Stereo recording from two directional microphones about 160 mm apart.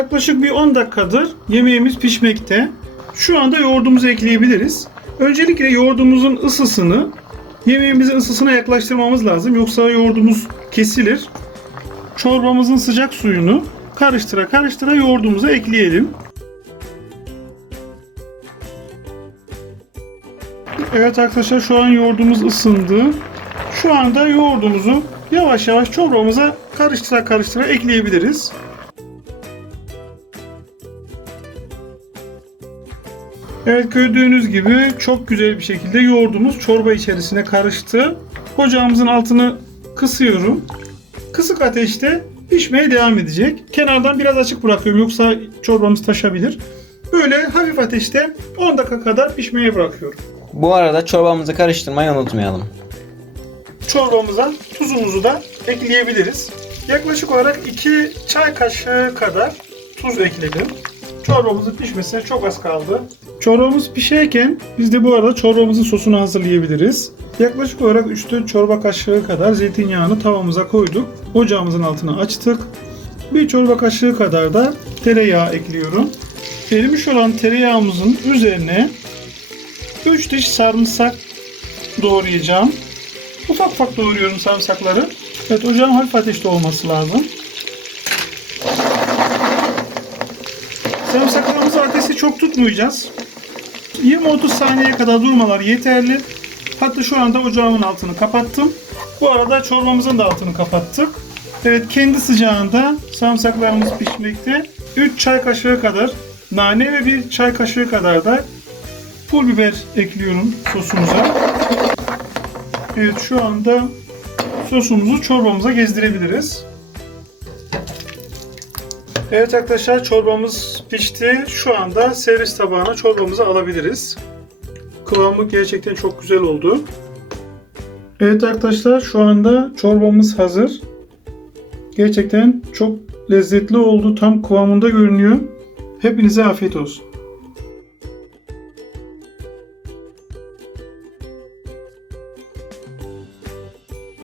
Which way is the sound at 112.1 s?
Centre (ahead or behind).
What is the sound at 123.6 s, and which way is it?
Speech, 75° right (ahead or behind).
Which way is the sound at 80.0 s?
45° right (ahead or behind).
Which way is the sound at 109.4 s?
45° right (ahead or behind).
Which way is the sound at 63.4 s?
60° right (ahead or behind).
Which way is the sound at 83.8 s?
55° right (ahead or behind).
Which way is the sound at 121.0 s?
75° right (ahead or behind).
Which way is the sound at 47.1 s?
90° right.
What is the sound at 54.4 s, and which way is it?
Speech, 65° right (ahead or behind).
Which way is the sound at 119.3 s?
70° right (ahead or behind).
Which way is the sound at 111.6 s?
Centre (ahead or behind).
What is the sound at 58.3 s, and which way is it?
Speech, 65° right (ahead or behind).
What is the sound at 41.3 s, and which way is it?
Speech, 80° right.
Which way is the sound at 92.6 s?
55° right (ahead or behind).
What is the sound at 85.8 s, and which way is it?
Speech, 40° right (ahead or behind).